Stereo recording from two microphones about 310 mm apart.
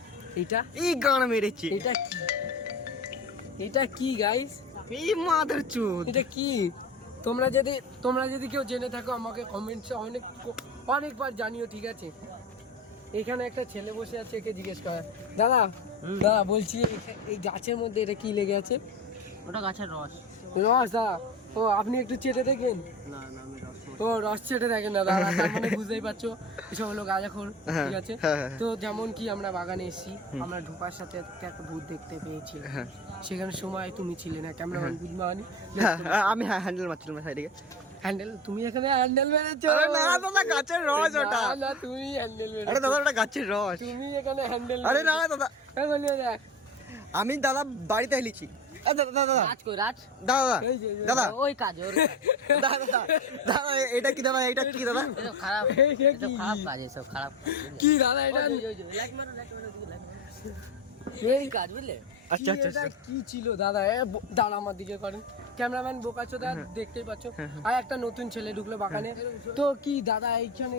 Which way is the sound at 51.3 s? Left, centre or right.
Centre.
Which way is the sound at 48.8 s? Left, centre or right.
Right.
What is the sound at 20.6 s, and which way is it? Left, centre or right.
Speech, left.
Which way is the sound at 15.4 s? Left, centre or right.
Left.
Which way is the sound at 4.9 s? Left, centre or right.
Centre.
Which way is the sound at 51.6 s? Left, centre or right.
Centre.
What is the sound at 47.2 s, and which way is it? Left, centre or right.
Speech, centre.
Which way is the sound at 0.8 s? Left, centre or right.
Centre.